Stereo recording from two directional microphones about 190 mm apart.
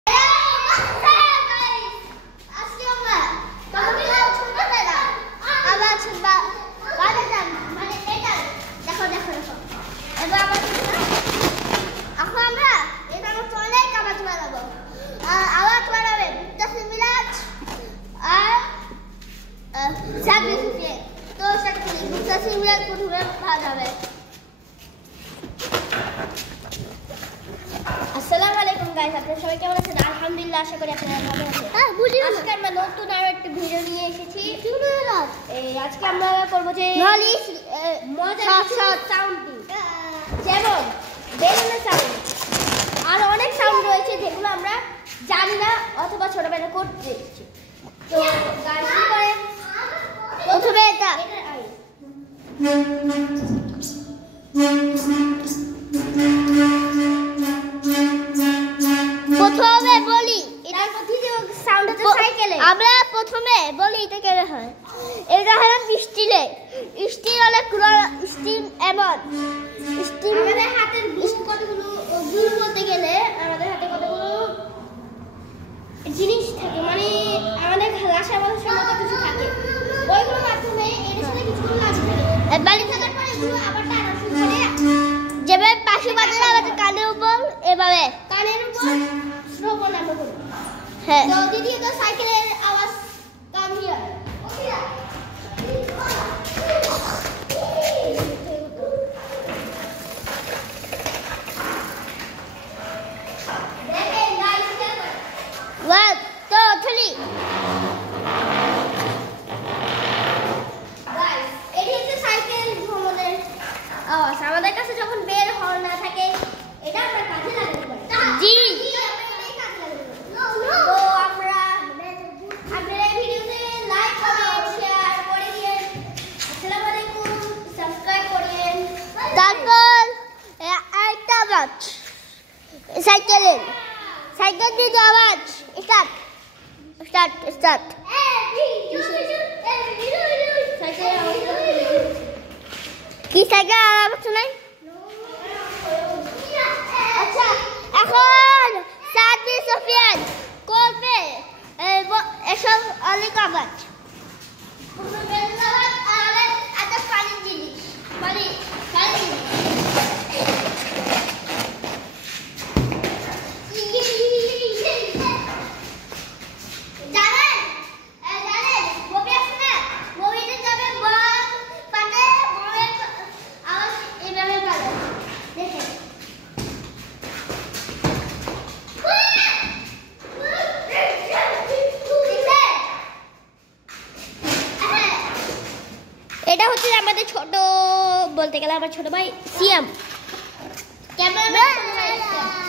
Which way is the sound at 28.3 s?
15° left (ahead or behind).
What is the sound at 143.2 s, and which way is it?
A child's voice, 15° left (ahead or behind).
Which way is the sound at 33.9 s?
15° left (ahead or behind).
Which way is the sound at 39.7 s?
35° right (ahead or behind).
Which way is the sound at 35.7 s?
15° left (ahead or behind).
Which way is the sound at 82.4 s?
5° right (ahead or behind).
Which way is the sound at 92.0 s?
25° left (ahead or behind).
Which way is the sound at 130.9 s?
15° right (ahead or behind).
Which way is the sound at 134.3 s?
10° left (ahead or behind).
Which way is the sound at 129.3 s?
5° left (ahead or behind).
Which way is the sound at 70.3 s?
35° left (ahead or behind).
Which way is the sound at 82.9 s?
20° left (ahead or behind).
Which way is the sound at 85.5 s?
Centre (ahead or behind).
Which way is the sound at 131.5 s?
5° left (ahead or behind).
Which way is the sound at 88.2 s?
30° left (ahead or behind).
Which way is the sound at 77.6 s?
35° left (ahead or behind).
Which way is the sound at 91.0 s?
Centre (ahead or behind).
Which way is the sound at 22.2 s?
15° left (ahead or behind).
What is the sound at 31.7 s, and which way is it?
A child's voice, 35° right (ahead or behind).